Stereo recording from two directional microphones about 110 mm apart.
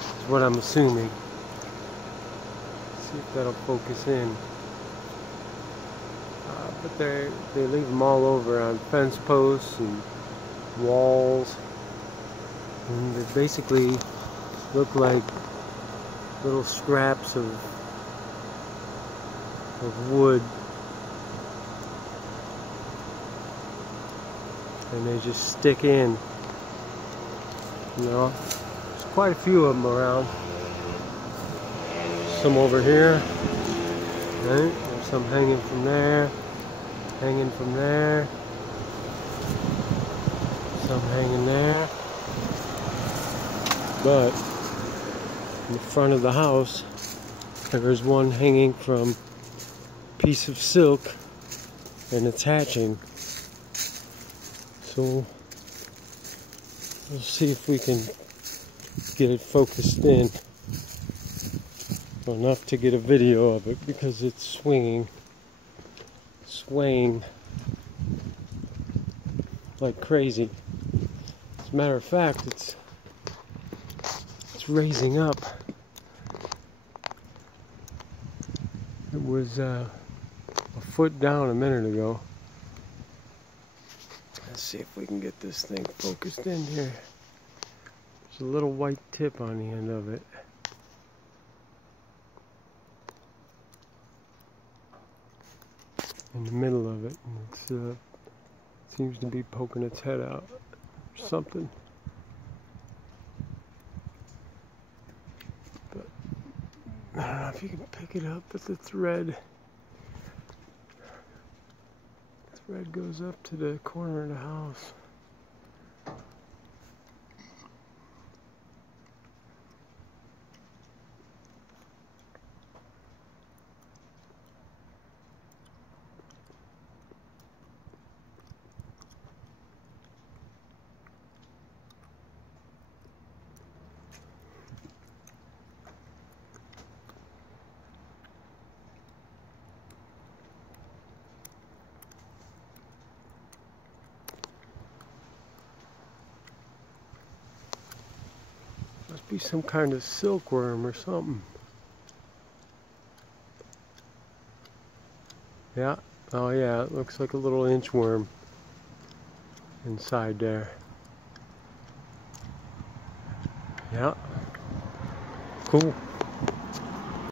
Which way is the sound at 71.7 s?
70° left (ahead or behind).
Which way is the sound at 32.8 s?
35° left (ahead or behind).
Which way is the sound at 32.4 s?
50° left (ahead or behind).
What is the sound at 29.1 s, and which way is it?
Speech, 20° left (ahead or behind).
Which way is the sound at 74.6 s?
40° left (ahead or behind).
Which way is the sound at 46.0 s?
90° left.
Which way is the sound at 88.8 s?
15° right (ahead or behind).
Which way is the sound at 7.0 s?
20° left (ahead or behind).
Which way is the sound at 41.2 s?
50° left (ahead or behind).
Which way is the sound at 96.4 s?
25° right (ahead or behind).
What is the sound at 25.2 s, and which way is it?
Speech, 20° left (ahead or behind).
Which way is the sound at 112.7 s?
10° left (ahead or behind).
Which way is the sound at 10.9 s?
25° left (ahead or behind).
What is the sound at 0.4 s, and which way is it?
Speech, 45° left (ahead or behind).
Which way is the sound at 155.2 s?
Centre (ahead or behind).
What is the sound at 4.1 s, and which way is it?
Speech, 20° left (ahead or behind).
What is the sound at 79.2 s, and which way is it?
Speech, 15° left (ahead or behind).